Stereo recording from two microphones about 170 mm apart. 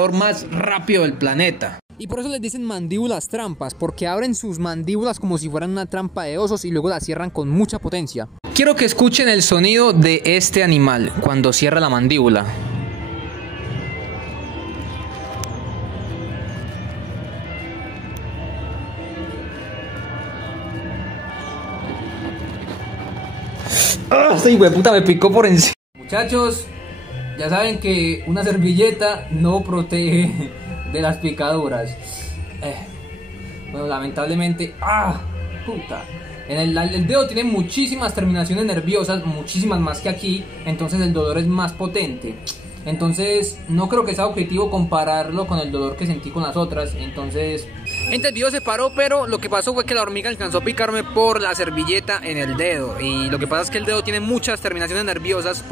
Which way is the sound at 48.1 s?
10° left (ahead or behind).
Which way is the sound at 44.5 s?
35° right (ahead or behind).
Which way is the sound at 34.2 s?
30° right (ahead or behind).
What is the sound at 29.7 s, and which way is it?
Speech, 30° right (ahead or behind).